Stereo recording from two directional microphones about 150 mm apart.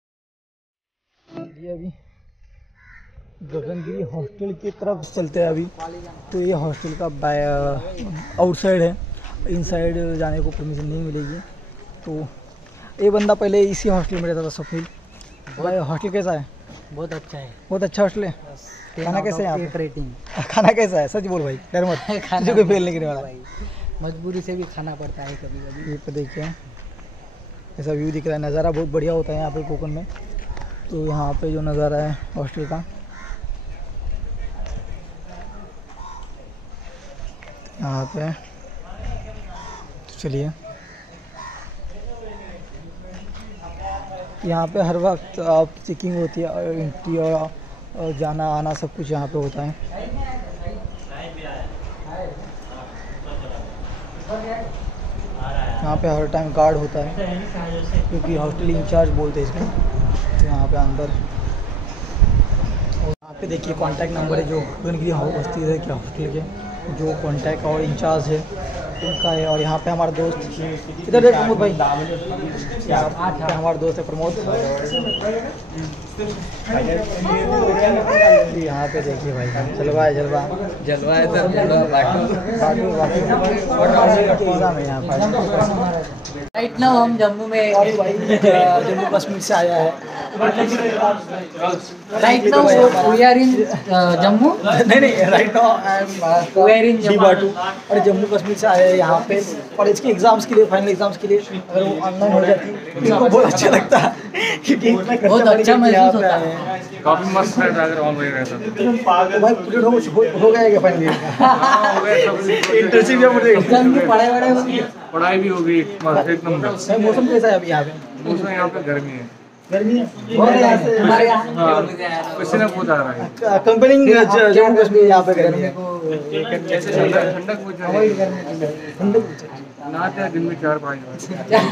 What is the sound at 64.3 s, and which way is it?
A man's voice, 15° left (ahead or behind).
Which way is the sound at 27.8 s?
5° right (ahead or behind).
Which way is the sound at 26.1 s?
10° right (ahead or behind).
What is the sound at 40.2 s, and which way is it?
Speech, centre (ahead or behind).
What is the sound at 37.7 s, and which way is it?
Speech, 10° left (ahead or behind).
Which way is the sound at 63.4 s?
Centre (ahead or behind).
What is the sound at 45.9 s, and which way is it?
Speech, 15° right (ahead or behind).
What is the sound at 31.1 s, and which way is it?
Speech, 15° left (ahead or behind).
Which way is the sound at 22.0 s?
Centre (ahead or behind).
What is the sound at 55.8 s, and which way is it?
Speech, centre (ahead or behind).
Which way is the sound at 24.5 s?
65° right (ahead or behind).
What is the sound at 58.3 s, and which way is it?
Speech, 5° left (ahead or behind).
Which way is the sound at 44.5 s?
10° right (ahead or behind).